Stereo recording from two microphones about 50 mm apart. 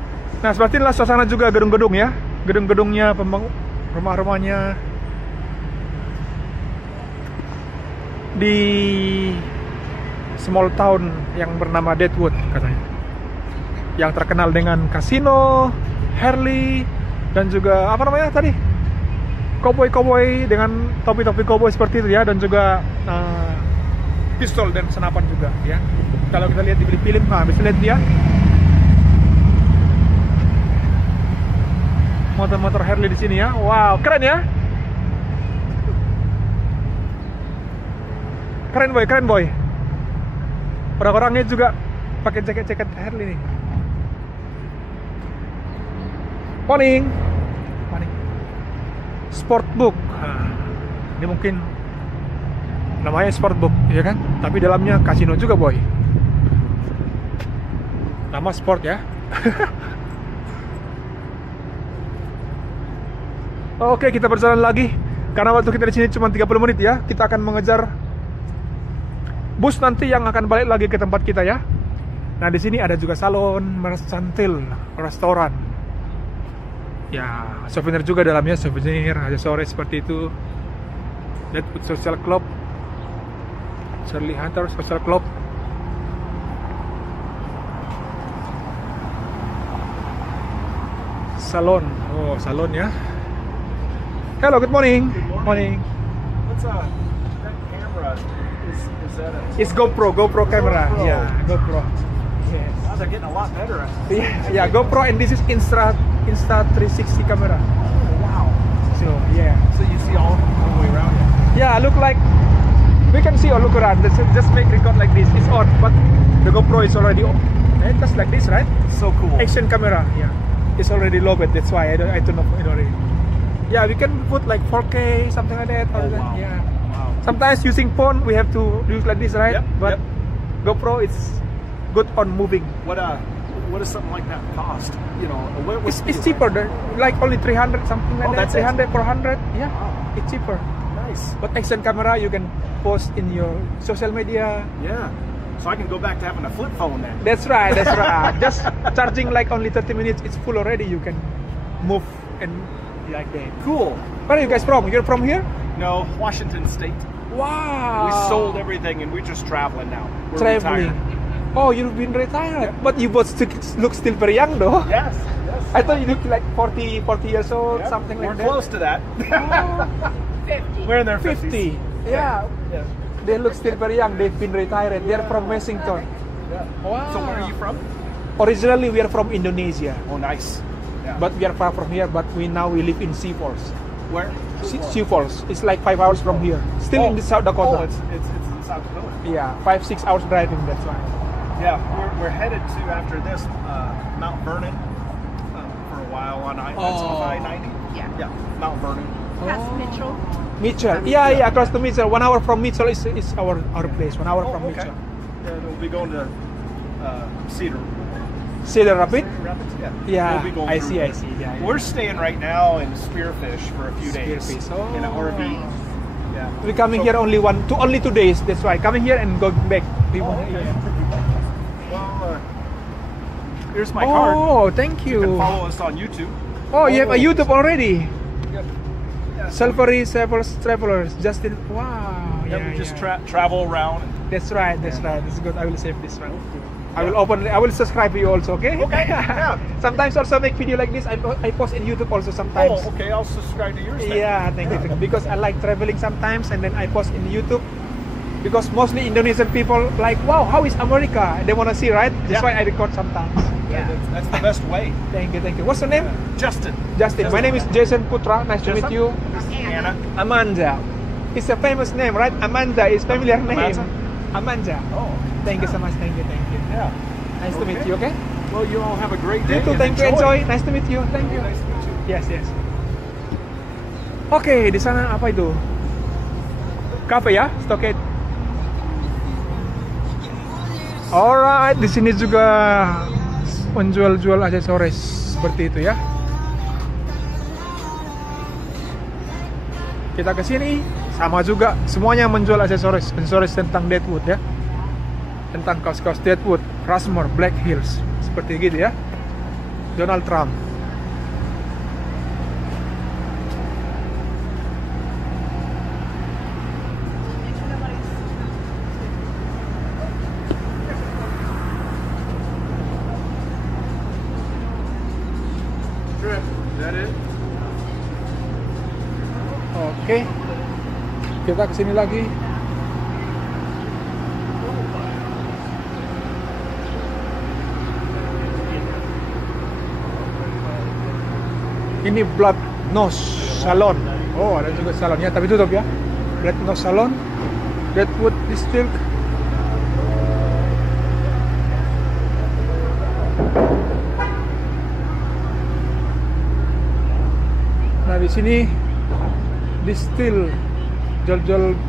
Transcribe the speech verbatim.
Nah, seperti inilah suasana juga gedung-gedung ya. Gedung-gedungnya, rumah-rumahnya di small town yang bernama Deadwood katanya, yang terkenal dengan kasino, Harley, dan juga apa namanya tadi, cowboy-cowboy dengan topi-topi cowboy seperti itu ya, dan juga uh, pistol dan senapan juga ya. Kalau kita lihat di film-film, nah bisa lihat dia motor-motor Harley di sini ya. Wow, keren ya. Keren boy, keren boy. Orang-orangnya juga pakai jaket-jaket Harley nih. Morning. Morning. Sportbook. Nah, ini mungkin namanya sportbook, ya kan? Tapi dalamnya kasino juga boy. Nama sport ya. Oke, kita berjalan lagi. Karena waktu kita di sini cuma tiga puluh menit ya. Kita akan mengejar bus nanti yang akan balik lagi ke tempat kita ya. Nah, di sini ada juga salon mercantil, restoran. Ya, souvenir juga dalamnya, souvenir, aksesoris seperti itu. Deadwood Social Club, Charlie Hunter Social Club. Salon, oh salon ya. Hello, good morning. Good morning. What's up? That camera is, is that a... It's GoPro, GoPro camera. GoPro. Yeah, GoPro. Yes. Wow, they're getting a lot better. Yeah, yeah, GoPro, and this is Insta Insta three sixty camera. Oh, wow. So yeah. So you see all, all the way around it. Yeah, look like we can see or look around. Let's just make record like this. It's on, but the GoPro is already on. And just like this, right? So cool. Action camera. Yeah, it's already loaded. That's why I don't I don't know it already. Yeah, we can put like four K, something like that. Oh, wow. Yeah. Wow. Sometimes using phone, we have to use like this, right? Yep, but yep. GoPro is good on moving. What uh, what does something like that cost? You know, where, it's, it's cheaper. Than, like only three hundred, something like oh, that. three hundred, four hundred. Yeah, wow. It's cheaper. Nice. But action camera, you can post in your social media. Yeah. So I can go back to having a flip phone then. That's right. That's right. Just charging like only thirty minutes. It's full already. You can move and. Like that. Cool. Where are you guys from? You're from here? No, Washington State. Wow. We sold everything and we're just traveling now. We're traveling. Retired. Oh, you've been retired. Yeah. But you both still look still very young though. Yes. Yes. I thought you looked like forty, forty years old, yep. Something like We're that. We're close to that. Oh. fifty. We're in their fifty. Yeah. Yeah. They look still very young. They've been retired. They're from Washington. Yeah. Wow. So where are you from? Originally, we are from Indonesia. Oh, nice. Yeah. But we are far from here, but we now we live in Sioux Falls. Where? Sioux Falls. It's like five hours from here. Still oh. in the South Dakota. Oh, it's, it's, it's in South Dakota. Yeah, five, six hours driving, that's why. Yeah, we're, we're headed to, after this, uh, Mount Vernon. Uh, for a while on I ninety. Yeah. Yeah, Mount Vernon. Past oh. Mitchell. Mitchell. Yeah, yeah, across the Mitchell. One hour from Mitchell is, is our, our place. One hour oh, from okay. Mitchell. Yeah, we'll be going to uh, Cedar. Cedar Rapids? Cedar Rapids, yeah. Yeah, we'll I see, I see. Yeah, yeah. We're staying right now in Spearfish for a few days. Spearfish, oh. In an R V. Yeah. We're coming so, here only one, two, only two days. That's why coming here and going back. We oh, want, okay. yeah. Well, uh, here's my oh, card. Oh, thank you. You can follow us on YouTube. Oh, oh you have a YouTube already? Yep. Yeah, Sulfury Travelers. Justin. Wow. Yeah, yeah we just yeah. tra travel around. That's right. That's yeah. right. That's good. I will save this one. I will open. I will subscribe to you also. Okay. Okay. Yeah. Sometimes also make video like this. I, I post in YouTube also sometimes. Oh, okay. I'll subscribe to yours. Then. Yeah, thank yeah. you. Because I like traveling sometimes, and then I post in YouTube. Because mostly Indonesian people like, wow, how is America? They want to see, right? That's yeah. why I record sometimes. Yeah, that's, that's the best way. Thank you, thank you. What's your name? Justin. Justin. Justin. My name is Jason Putra. Nice Jason? to meet you. Anna. Amanda. It's a famous name, right? Amanda is familiar name. Amanda. Amanda. Oh. Thank you so much. Thank you. Thank you. Yeah. Nice okay. to meet you. Okay. Well, you all have a great day. You too. Thank enjoy. you. Enjoy. Nice to meet you. Thank you. Nice to meet you. Yes. Yes. Oke, okay, di sana apa itu? Cafe ya, Stockade. Alright, di sini juga menjual-jual aksesoris seperti itu ya. Kita ke sini sama juga, semuanya menjual aksesoris, aksesoris tentang Deadwood ya. Tentang kaos-kaos Deadwood, Rushmore, Black Hills, seperti gitu ya. Donald Trump. Oke, kita kesini lagi. Ini Blood Nose Salon. Oh, ada juga salonnya, tapi tutup ya. Blood Nose Salon, Deadwood District. Nah, di sini Distill, jual-jual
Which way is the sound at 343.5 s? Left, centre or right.
Centre.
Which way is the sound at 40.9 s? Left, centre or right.
Left.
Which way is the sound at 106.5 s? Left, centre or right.
Left.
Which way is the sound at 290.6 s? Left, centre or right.
Centre.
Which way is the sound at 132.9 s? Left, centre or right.
Left.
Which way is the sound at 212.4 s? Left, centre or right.
Centre.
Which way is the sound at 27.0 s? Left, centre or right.
Right.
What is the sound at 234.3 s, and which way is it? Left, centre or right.
Speech, centre.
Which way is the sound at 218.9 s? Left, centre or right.
Centre.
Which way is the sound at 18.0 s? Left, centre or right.
Centre.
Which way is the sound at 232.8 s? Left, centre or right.
Centre.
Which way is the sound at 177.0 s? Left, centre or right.
Right.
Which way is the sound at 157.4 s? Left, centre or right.
Centre.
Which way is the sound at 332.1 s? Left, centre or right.
Centre.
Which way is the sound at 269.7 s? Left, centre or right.
Centre.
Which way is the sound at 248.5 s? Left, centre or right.
Centre.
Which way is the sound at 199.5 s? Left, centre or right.
Right.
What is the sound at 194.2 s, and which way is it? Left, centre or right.
Speech, centre.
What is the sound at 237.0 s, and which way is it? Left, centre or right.
Speech, centre.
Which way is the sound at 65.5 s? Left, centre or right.
Centre.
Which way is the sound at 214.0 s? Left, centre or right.
Centre.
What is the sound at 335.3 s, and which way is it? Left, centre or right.
Speech, centre.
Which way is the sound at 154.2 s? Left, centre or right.
Left.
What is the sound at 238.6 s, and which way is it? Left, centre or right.
Speech, left.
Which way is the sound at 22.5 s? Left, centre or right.
Centre.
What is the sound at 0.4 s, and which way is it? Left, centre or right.
Speech, left.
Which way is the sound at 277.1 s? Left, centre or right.
Left.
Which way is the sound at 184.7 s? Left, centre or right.
Centre.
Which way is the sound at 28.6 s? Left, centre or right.
Right.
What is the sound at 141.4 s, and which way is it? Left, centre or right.
Speech, left.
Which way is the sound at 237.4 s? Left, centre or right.
Left.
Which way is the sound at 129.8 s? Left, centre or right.
Left.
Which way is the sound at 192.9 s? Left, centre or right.
Centre.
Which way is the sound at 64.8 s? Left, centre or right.
Left.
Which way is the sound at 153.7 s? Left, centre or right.
Left.